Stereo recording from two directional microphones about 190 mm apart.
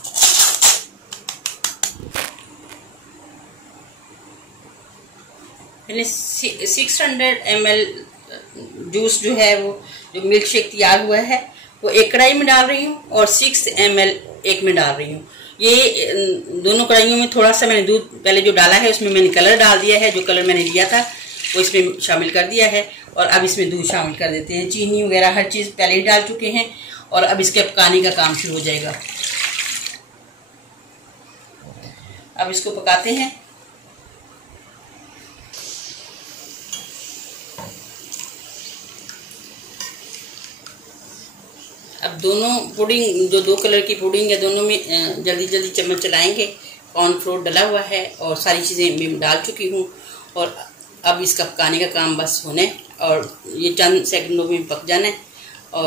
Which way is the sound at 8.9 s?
60° left (ahead or behind).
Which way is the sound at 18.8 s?
70° left (ahead or behind).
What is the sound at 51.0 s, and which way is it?
Speech, 50° left (ahead or behind).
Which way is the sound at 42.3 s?
50° left (ahead or behind).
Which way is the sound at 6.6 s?
55° left (ahead or behind).